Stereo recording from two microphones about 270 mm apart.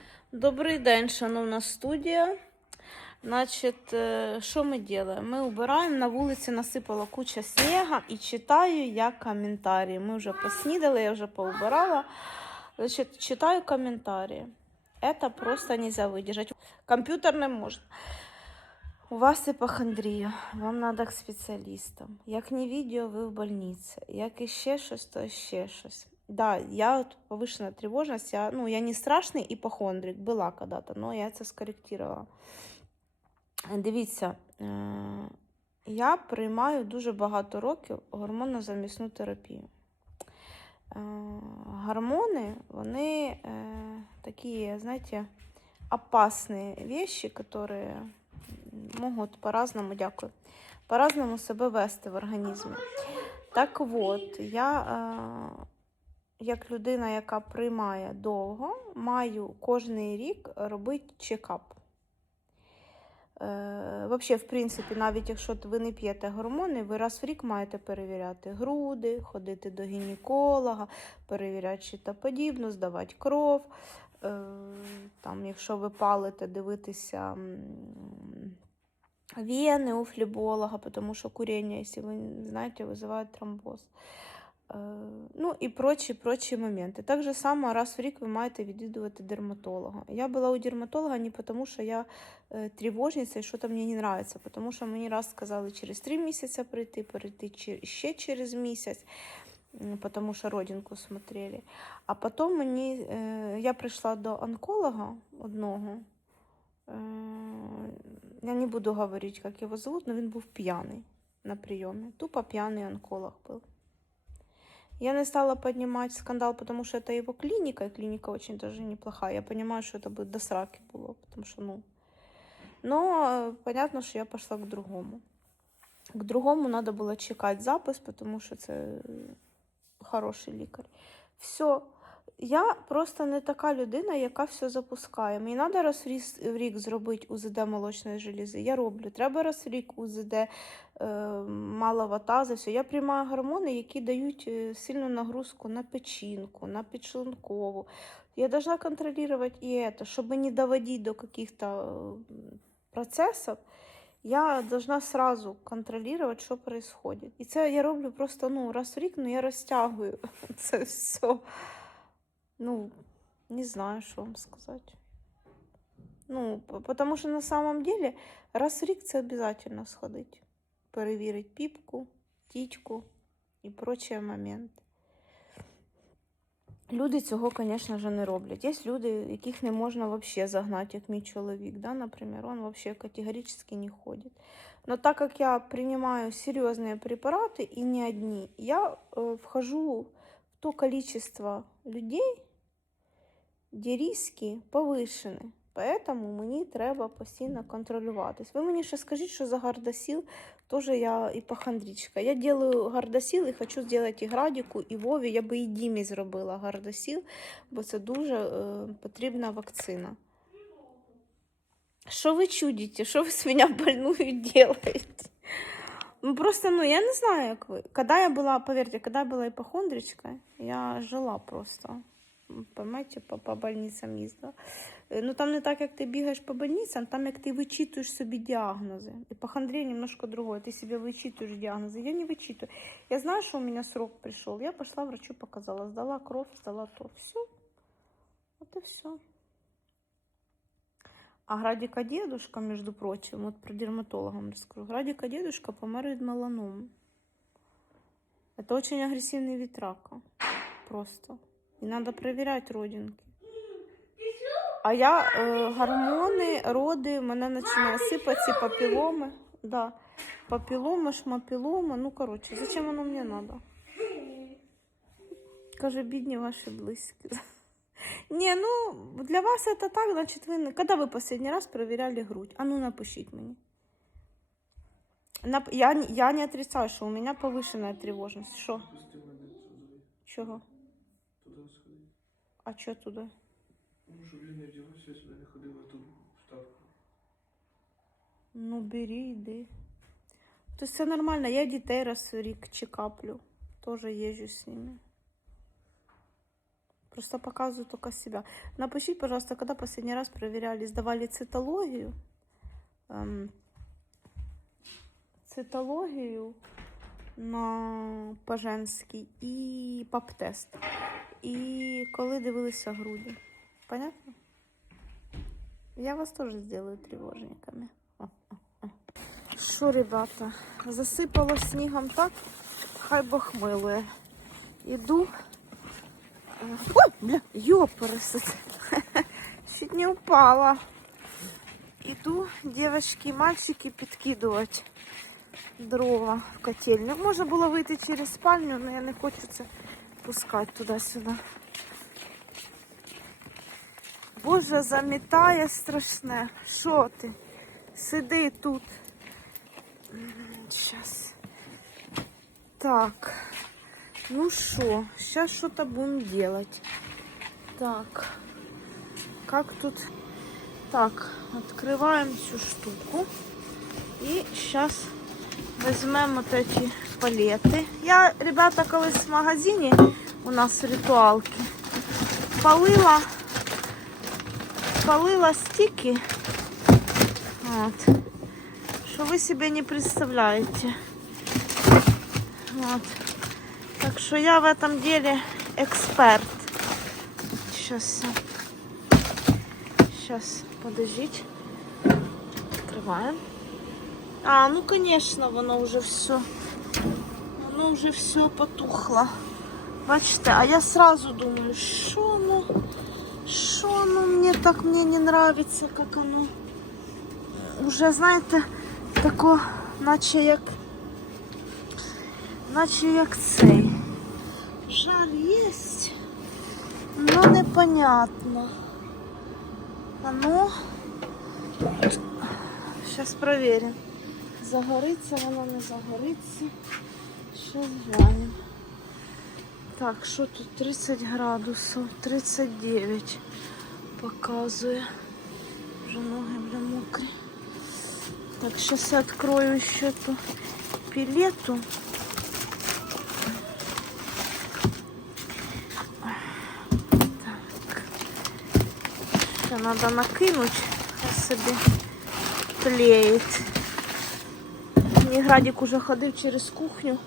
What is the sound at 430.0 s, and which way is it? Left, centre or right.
Speech, centre.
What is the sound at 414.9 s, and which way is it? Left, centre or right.
A woman's voice, left.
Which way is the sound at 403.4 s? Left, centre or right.
Centre.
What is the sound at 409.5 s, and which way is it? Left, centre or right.
Speech, centre.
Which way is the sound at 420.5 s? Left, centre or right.
Centre.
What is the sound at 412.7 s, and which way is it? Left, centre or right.
Speech, centre.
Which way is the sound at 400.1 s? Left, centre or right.
Centre.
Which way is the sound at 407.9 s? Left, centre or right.
Centre.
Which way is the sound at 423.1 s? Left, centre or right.
Centre.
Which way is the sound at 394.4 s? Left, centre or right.
Centre.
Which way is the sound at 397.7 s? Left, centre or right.
Left.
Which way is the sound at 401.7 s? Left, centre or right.
Left.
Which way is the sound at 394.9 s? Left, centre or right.
Left.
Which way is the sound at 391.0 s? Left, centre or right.
Centre.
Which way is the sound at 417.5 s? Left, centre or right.
Centre.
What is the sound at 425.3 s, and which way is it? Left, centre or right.
Speech, left.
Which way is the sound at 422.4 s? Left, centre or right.
Centre.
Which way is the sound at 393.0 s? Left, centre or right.
Centre.